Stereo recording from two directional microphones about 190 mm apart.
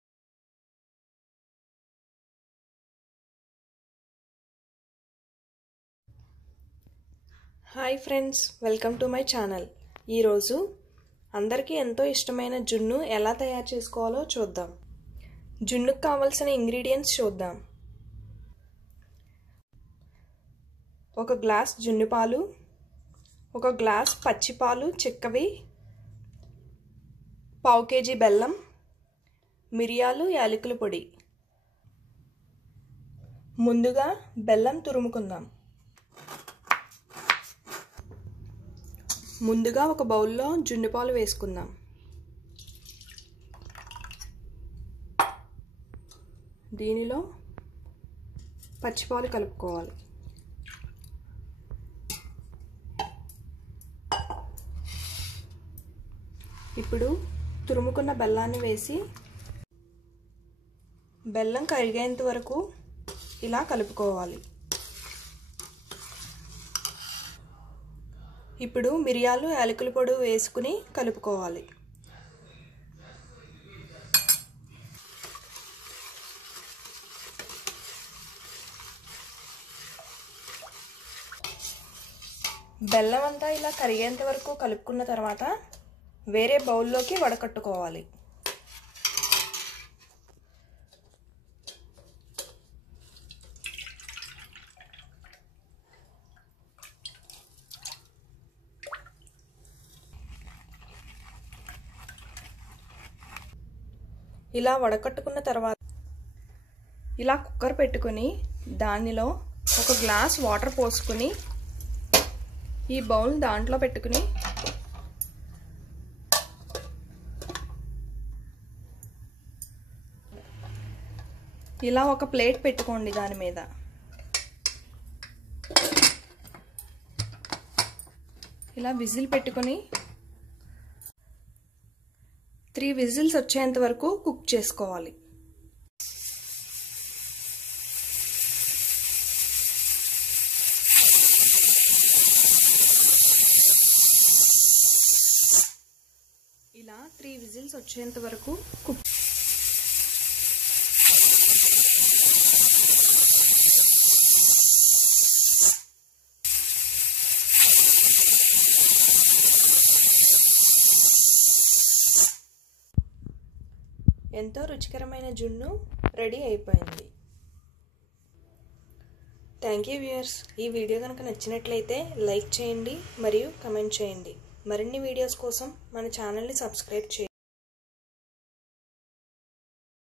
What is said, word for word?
Hi friends, welcome to my channel. ఈరోజు అందరికీ ఎంతో ఇష్టమైన జున్ను ఎలా తయారు చేసుకోవాలో చూద్దాం. జున్నుకు కావాల్సిన ఇంగ్రీడియంట్స్ చూద్దాం. ఒక గ్లాస్ జున్ను పాలు, ఒక గ్లాస్ పచ్చి పాలు చిక్కవి, పావు కేజీ బెల్లం, మిరియాలు, యాలకుల పొడి. ముందుగా బెల్లం తురుముకుందాం. ముందుగా ఒక బౌల్లో జున్ను పాలు వేసుకుందాం. దీనిలో పచ్చిపాలు కలుపుకోవాలి. ఇప్పుడు తురుముకున్న బెల్లాన్ని వేసి బెల్లం కరిగేంత వరకు ఇలా కలుపుకోవాలి. ఇప్పుడు మిరియాలు, యాలకుల పొడి వేసుకుని కలుపుకోవాలి. బెల్లం అంతా ఇలా కరిగేంత వరకు కలుపుకున్న తర్వాత వేరే బౌల్లోకి వడకట్టుకోవాలి. ఇలా వడకట్టుకున్న తర్వాత ఇలా కుక్కర్ పెట్టుకుని దానిలో ఒక గ్లాస్ వాటర్ పోసుకుని ఈ బౌల్ దాంట్లో పెట్టుకుని ఇలా ఒక ప్లేట్ పెట్టుకోండి. దాని మీద ఇలా విజిల్ పెట్టుకుని త్రీ విజిల్స్ వచ్చేంత వరకు కుక్ చేసుకోవాలి. ఇలా త్రీ విజిల్స్ వచ్చేంత వరకు కుక్ ఎంతో రుచికరమైన జున్ను రెడీ అయిపోయింది. Thank you viewers. ఈ వీడియో కనుక నచ్చినట్లయితే లైక్ చేయండి మరియు కమెంట్ చేయండి. మరిన్ని వీడియోస్ కోసం మన ఛానల్ని సబ్స్క్రైబ్ చేయండి.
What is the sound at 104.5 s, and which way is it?
A woman's voice, 5° left (ahead or behind).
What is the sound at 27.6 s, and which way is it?
A woman's voice, 5° left (ahead or behind).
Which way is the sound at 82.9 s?
10° left (ahead or behind).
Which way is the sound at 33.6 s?
5° left (ahead or behind).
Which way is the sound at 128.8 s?
5° left (ahead or behind).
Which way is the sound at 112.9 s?
5° left (ahead or behind).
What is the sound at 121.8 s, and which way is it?
A woman's voice, 5° left (ahead or behind).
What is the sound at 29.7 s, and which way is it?
Speech, 5° left (ahead or behind).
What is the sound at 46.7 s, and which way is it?
Speech, 15° left (ahead or behind).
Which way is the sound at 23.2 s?
5° left (ahead or behind).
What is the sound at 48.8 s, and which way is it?
Speech, 15° left (ahead or behind).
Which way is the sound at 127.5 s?
5° left (ahead or behind).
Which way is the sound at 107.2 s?
5° left (ahead or behind).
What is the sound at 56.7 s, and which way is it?
Speech, 20° left (ahead or behind).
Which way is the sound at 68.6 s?
5° left (ahead or behind).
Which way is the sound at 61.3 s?
5° left (ahead or behind).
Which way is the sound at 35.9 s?
Centre (ahead or behind).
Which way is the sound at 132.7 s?
Centre (ahead or behind).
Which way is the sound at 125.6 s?
5° left (ahead or behind).